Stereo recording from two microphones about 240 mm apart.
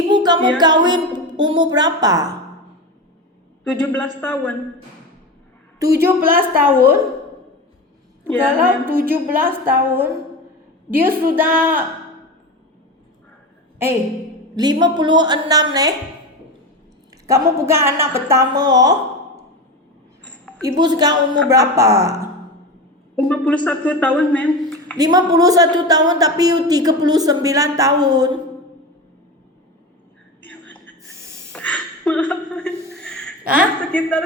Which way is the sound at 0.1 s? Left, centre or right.
Centre.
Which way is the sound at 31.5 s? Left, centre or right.
Centre.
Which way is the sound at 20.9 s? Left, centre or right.
Centre.